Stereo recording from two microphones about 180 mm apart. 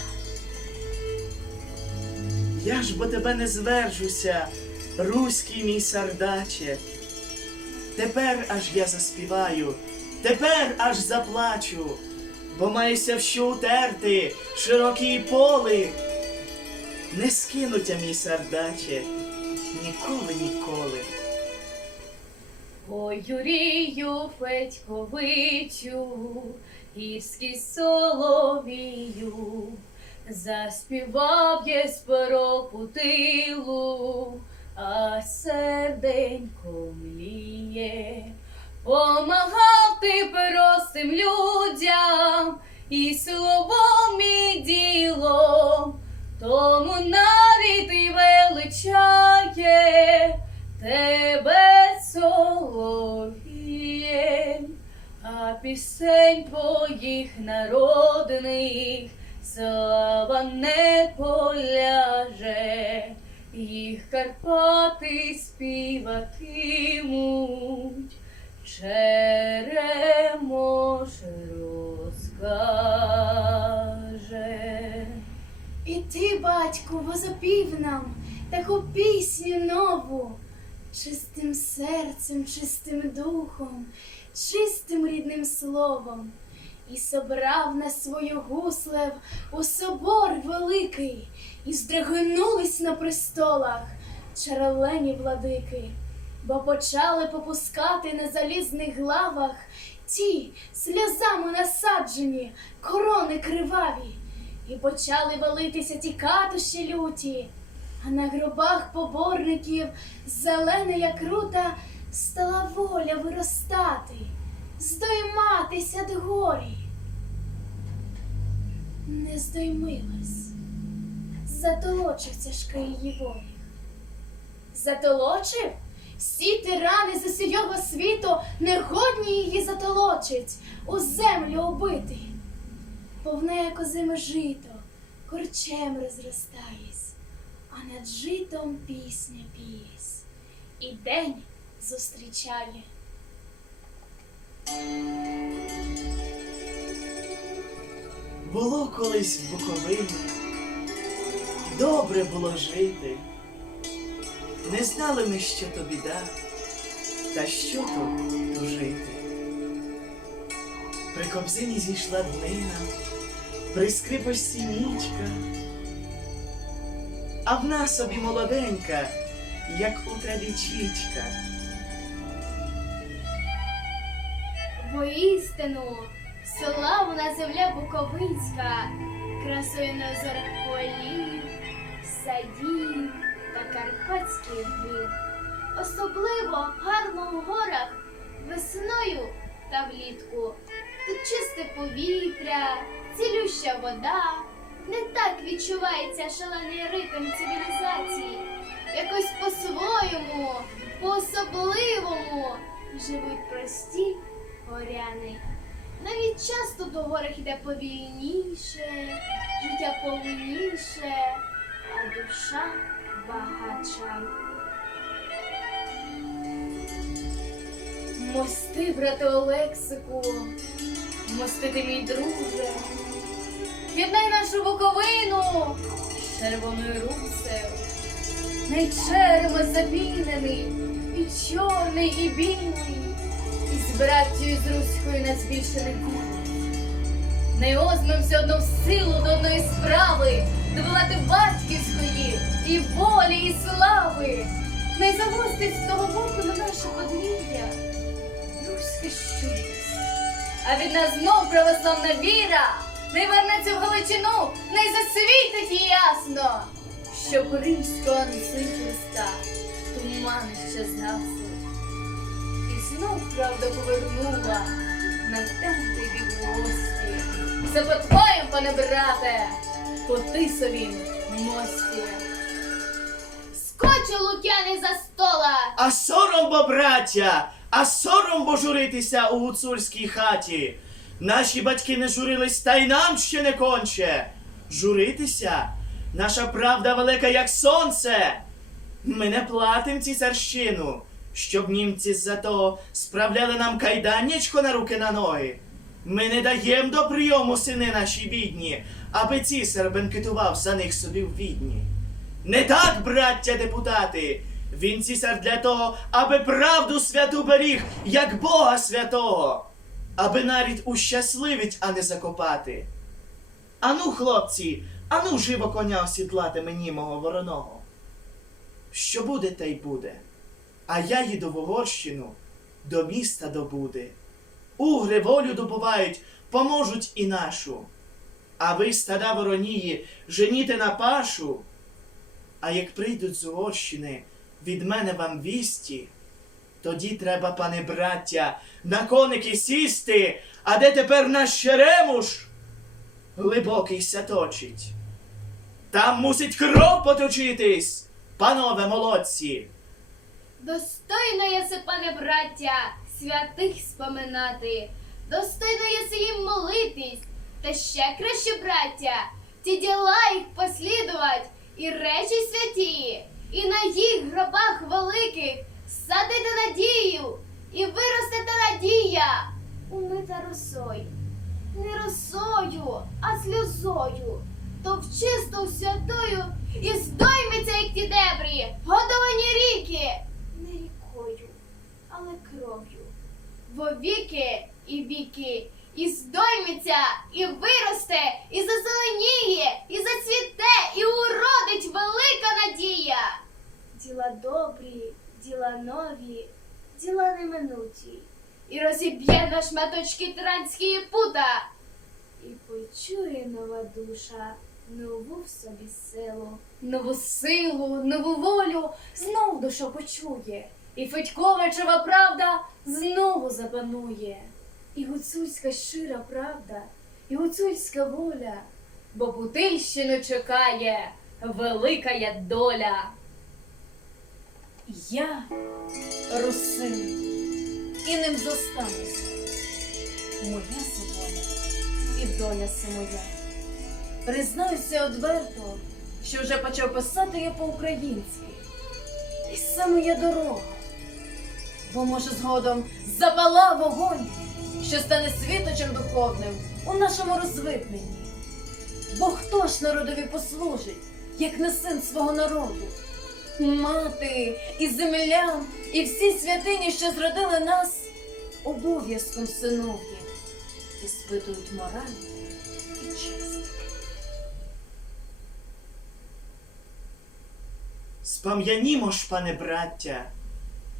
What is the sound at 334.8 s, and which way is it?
Speech, centre (ahead or behind).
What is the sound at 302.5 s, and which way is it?
Speech, centre (ahead or behind).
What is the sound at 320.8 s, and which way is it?
A man's voice, centre (ahead or behind).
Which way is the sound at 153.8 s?
65° right (ahead or behind).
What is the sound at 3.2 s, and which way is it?
Speech, centre (ahead or behind).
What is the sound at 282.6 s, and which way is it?
Speech, centre (ahead or behind).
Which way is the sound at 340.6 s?
Centre (ahead or behind).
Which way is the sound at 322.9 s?
Centre (ahead or behind).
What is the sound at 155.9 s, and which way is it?
Music, 65° right (ahead or behind).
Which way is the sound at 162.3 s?
65° right (ahead or behind).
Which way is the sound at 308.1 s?
Centre (ahead or behind).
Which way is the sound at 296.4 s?
Centre (ahead or behind).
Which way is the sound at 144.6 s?
65° right (ahead or behind).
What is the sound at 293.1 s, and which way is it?
Speech, centre (ahead or behind).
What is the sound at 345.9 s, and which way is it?
Speech, centre (ahead or behind).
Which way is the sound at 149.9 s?
65° right (ahead or behind).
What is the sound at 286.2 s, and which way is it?
Speech, centre (ahead or behind).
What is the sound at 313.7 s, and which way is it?
Speech, centre (ahead or behind).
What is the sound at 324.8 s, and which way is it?
Speech, centre (ahead or behind).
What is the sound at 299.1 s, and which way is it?
Speech, centre (ahead or behind).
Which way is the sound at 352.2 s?
5° right (ahead or behind).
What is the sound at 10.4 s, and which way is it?
Speech, centre (ahead or behind).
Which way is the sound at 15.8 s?
70° right (ahead or behind).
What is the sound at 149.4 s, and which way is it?
Speech, 65° right (ahead or behind).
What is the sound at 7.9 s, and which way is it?
Speech, centre (ahead or behind).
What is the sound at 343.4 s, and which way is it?
Speech, centre (ahead or behind).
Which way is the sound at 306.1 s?
Centre (ahead or behind).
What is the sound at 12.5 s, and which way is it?
Speech, centre (ahead or behind).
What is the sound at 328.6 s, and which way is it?
Speech, centre (ahead or behind).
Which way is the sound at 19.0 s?
70° right (ahead or behind).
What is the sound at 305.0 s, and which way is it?
Speech, centre (ahead or behind).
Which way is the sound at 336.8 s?
Centre (ahead or behind).